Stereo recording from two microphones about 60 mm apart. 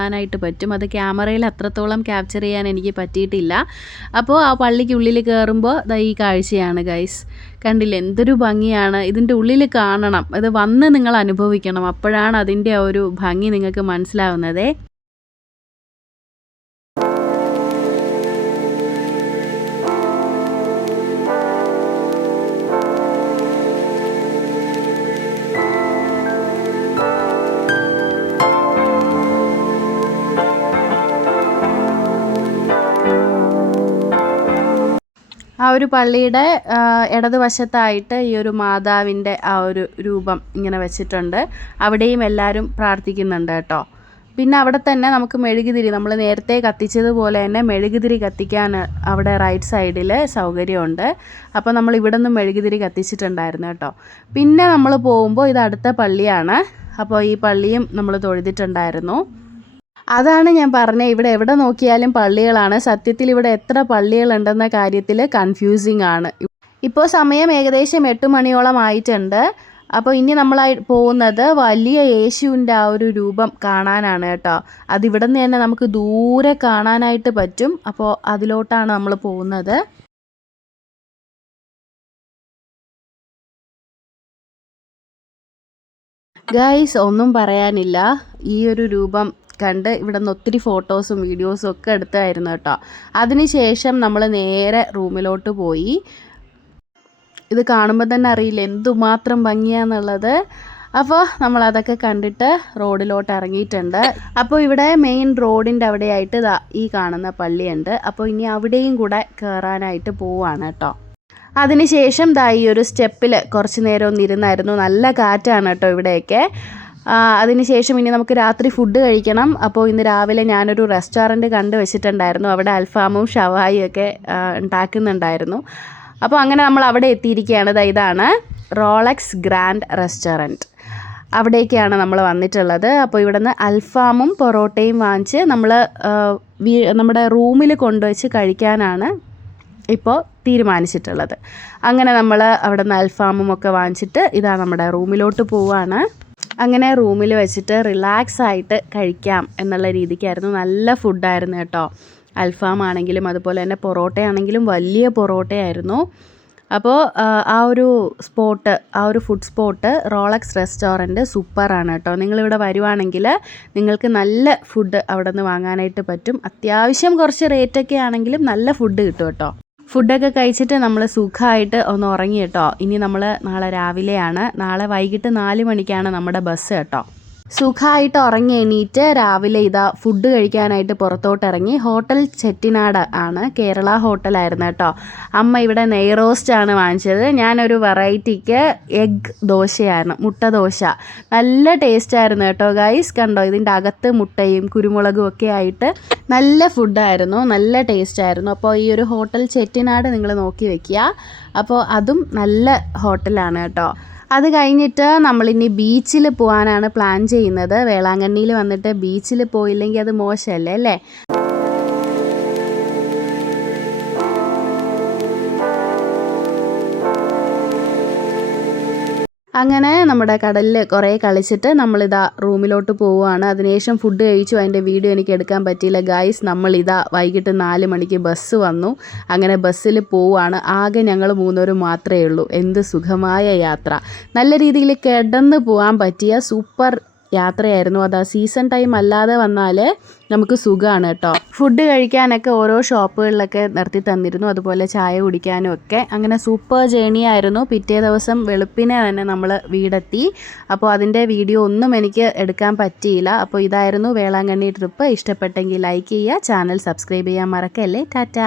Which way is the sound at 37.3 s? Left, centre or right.
Left.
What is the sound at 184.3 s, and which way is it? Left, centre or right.
Speech, left.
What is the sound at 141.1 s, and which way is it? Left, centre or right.
A woman's voice, left.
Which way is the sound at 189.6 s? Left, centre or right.
Left.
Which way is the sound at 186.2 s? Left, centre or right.
Left.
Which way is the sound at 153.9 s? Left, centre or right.
Left.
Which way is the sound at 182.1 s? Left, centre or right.
Left.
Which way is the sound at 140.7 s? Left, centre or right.
Left.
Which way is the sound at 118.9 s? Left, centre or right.
Left.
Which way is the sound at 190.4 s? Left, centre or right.
Left.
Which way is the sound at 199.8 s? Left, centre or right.
Left.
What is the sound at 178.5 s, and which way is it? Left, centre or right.
Speech, left.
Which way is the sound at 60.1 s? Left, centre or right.
Left.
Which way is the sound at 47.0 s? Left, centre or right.
Left.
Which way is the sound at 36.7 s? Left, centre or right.
Left.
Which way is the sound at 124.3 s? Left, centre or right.
Left.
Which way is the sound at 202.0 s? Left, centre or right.
Left.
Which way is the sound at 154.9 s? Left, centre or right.
Left.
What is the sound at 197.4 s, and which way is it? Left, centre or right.
A woman's voice, left.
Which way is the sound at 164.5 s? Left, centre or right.
Left.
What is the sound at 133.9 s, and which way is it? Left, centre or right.
A woman's voice, left.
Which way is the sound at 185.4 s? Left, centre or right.
Centre.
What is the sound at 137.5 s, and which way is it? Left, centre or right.
A woman's voice, left.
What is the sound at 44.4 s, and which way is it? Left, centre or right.
A woman's voice, left.